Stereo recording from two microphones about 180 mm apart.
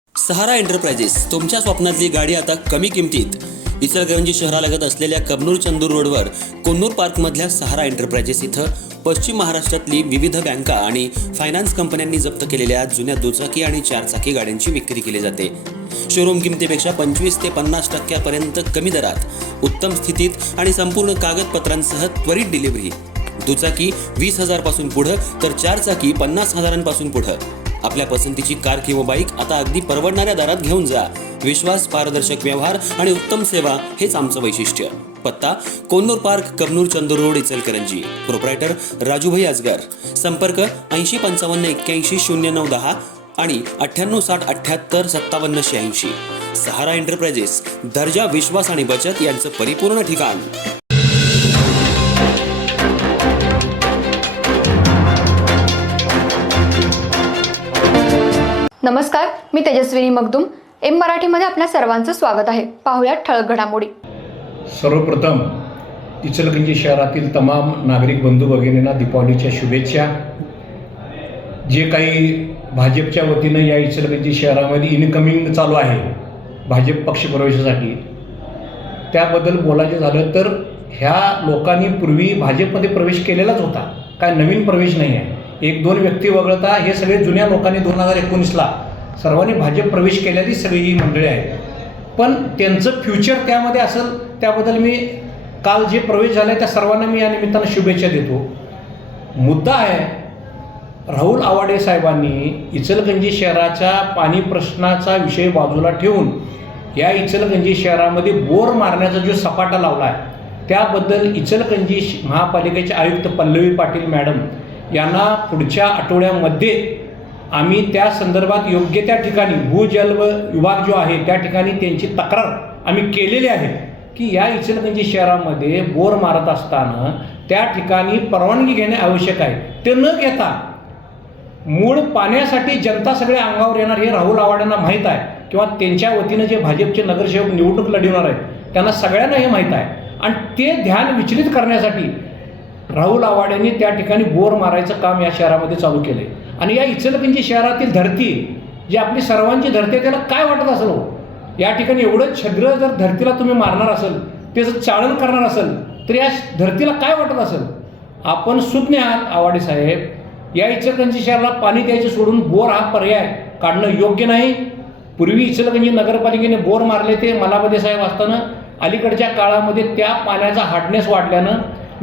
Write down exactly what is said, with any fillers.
सहारा enterprises तुमच्या स्वप्नातली गाडी आता कमी किमतीत. इचलकरंजी शहरालगत असलेल्या कबनूर चंदूर रोडवर कोन्नूर पार्कमधल्या सहारा एंटरप्राइजेस इथं पश्चिम महाराष्ट्रातली विविध बँका आणि फायनान्स कंपन्यांनी जप्त केलेल्या जुन्या दुचाकी आणि चारचाकी गाड्यांची विक्री केली जाते. शोरूम किमतीपेक्षा पंचवीस ते पन्नास टक्क्यापर्यंत कमी दरात, उत्तम स्थितीत आणि संपूर्ण कागदपत्रांसह त्वरित डिलिव्हरी. दुचाकी वीस हजार पासून पुढे तर चारचाकी पन्नास हजारांपासून पुढे. आपल्या पसंतीची कार किंवा बाईक आता अगदी परवडणाऱ्या दरात घेऊन जा. विश्वास, पारदर्शक व्यवहार आणि उत्तम सेवा हेच आमचं वैशिष्ट्य. पत्ता Konnur park, Kabnur Chandur road, Ichalkaranji. Proprietor Rajubhai अजगर. संपर्क ऐंशी पंचावन्न एक्क्याऐंशी शून्य नऊ दहा आणि अठ्ठ्याण्णव साठ अठ्ठ्याहत्तर सत्तावन्न शहाऐंशी. सहारा एंटरप्राइजेस, दर्जा, विश्वास आणि बचत यांचं परिपूर्ण ठिकाण. नमस्कार, मी तेजस्विनी मगदूम. एम मराठीमध्ये आपल्या सर्वांचं स्वागत आहे. पाहूयात ठळक घडामोडी. सर्वप्रथम इचलकरंजी शहरातील तमाम नागरिक बंधू भगिनींना दीपावलीच्या शुभेच्छा. जे काही भाजपच्या वतीनं या इचलकरंजी शहरामध्ये इनकमिंग चालू आहे भाजप पक्षप्रवेशासाठी, त्याबद्दल बोलायचं झालं तर ह्या लोकांनी पूर्वी भाजपमध्ये प्रवेश केलेलाच होता, काय नवीन प्रवेश नाही आहे. एक दोन व्यक्ती वगळता हे सगळे जुन्या लोकांनी दोन हजार एकोणीसला सर्वांनी भाजप प्रवेश केलेली सगळी ही मंडळी आहेत. पण त्यांचं फ्युचर त्यामध्ये असेल, त्याबद्दल मी काल जे प्रवेश झाला त्या सर्वांना मी या निमित्तानं शुभेच्छा देतो. मुद्दा आहे, राहुल आवाडे साहेबांनी इचलकरंजी शहराच्या पाणी प्रश्नाचा विषय बाजूला ठेवून या इचलकरंजी शहरामध्ये बोर मारण्याचा जो सपाटा लावला आहे, त्याबद्दल इचलकरंजी महापालिकेचे आयुक्त पल्लवी पाटील मॅडम यांना पुढच्या आठवड्यामध्ये आम्ही त्या संदर्भात योग्य त्या ठिकाणी भूजल विभाग जो आहे त्या ठिकाणी त्यांची तक्रार आम्ही केलेली आहे की या इचलकरंजी शहरामध्ये बोर मारत असताना त्या ठिकाणी परवानगी घेणे आवश्यक आहे. ते न घेता मूळ पाण्यासाठी जनता सगळे अंगावर येणार हे राहुल आवाड्यांना माहीत आहे, किंवा त्यांच्या वतीनं जे भाजपचे नगरसेवक निवडणूक लढवणार आहेत त्यांना सगळ्यांना हे माहीत आहे. आणि ते ध्यान विचलित करण्यासाठी राहुल आवाड्यांनी त्या ठिकाणी बोर मारायचं काम या शहरामध्ये चालू केले. आणि या इचलकरंजी शहरातील धरती जी आपली सर्वांची धरती आहे त्याला काय वाटत असेल हो, या ठिकाणी एवढं छद्र जर धरतीला तुम्ही मारणार असेल, त्याचं चाळण करणार असेल तर या धरतीला काय वाटत असेल. आपण सुज्ञ आहात आवाडे साहेब, या इचलकरंजी शहराला पाणी द्यायचं सोडून बोर हा पर्याय काढणं योग्य नाही. पूर्वी इचलकरंजी नगरपालिकेने बोर मारले ते मलापदे साहेब असताना, अलीकडच्या काळामध्ये त्या पाण्याचा हार्डनेस वाढल्यानं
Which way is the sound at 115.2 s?
70° left (ahead or behind).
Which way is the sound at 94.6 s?
75° left (ahead or behind).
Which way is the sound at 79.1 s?
10° left (ahead or behind).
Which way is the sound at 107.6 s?
75° left (ahead or behind).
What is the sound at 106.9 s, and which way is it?
A man's voice, 75° left (ahead or behind).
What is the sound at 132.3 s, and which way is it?
Speech, 70° left (ahead or behind).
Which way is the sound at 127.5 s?
70° left (ahead or behind).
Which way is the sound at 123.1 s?
70° left (ahead or behind).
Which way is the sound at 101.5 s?
70° left (ahead or behind).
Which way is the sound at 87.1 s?
75° left (ahead or behind).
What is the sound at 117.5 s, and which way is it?
Speech, 70° left (ahead or behind).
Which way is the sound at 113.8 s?
15° left (ahead or behind).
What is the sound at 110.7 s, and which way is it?
Speech, 70° left (ahead or behind).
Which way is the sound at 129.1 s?
70° left (ahead or behind).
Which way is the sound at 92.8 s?
70° left (ahead or behind).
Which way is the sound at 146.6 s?
75° left (ahead or behind).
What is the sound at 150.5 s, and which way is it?
A woman's voice, 75° left (ahead or behind).